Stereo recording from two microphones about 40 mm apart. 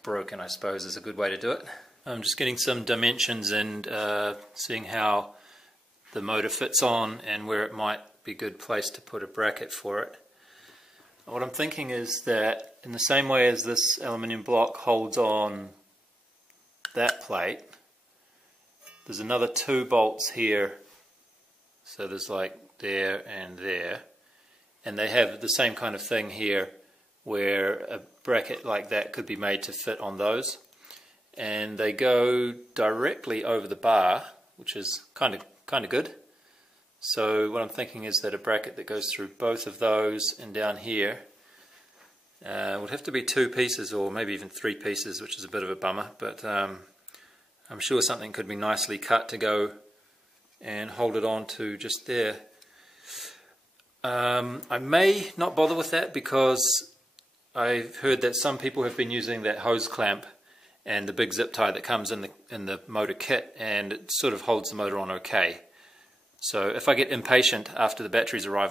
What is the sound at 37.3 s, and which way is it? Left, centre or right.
Speech, right.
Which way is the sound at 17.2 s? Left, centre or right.
Centre.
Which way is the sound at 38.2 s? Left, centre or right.
Right.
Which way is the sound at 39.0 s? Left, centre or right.
Centre.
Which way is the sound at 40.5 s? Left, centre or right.
Right.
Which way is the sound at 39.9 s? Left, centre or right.
Right.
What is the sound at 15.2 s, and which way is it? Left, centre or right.
Speech, right.